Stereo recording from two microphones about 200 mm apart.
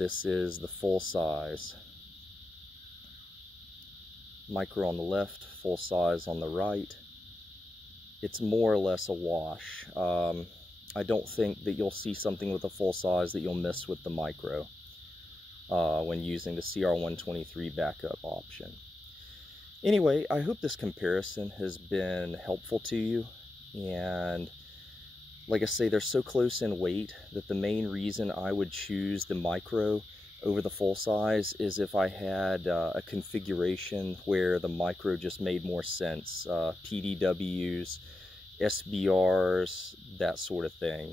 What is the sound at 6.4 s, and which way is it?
Speech, 5° right (ahead or behind).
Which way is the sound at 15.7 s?
Centre (ahead or behind).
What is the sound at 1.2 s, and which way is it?
Speech, 5° left (ahead or behind).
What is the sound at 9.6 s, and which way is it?
Speech, 5° left (ahead or behind).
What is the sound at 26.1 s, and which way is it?
Speech, centre (ahead or behind).